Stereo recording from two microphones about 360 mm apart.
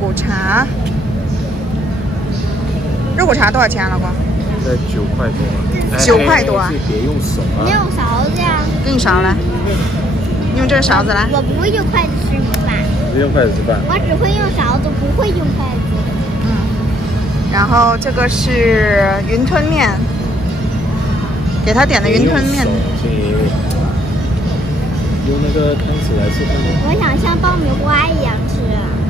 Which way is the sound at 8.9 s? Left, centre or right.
Centre.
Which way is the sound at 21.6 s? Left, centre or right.
Centre.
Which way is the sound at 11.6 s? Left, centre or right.
Right.